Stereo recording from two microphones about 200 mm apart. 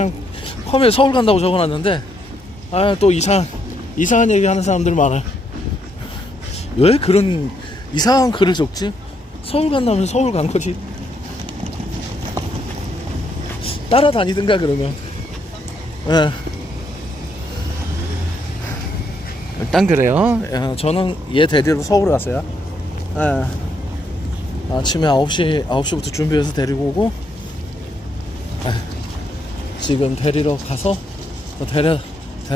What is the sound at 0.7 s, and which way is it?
A man's voice, 30° left (ahead or behind).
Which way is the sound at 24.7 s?
20° left (ahead or behind).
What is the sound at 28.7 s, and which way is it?
Speech, 25° left (ahead or behind).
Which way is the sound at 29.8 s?
30° left (ahead or behind).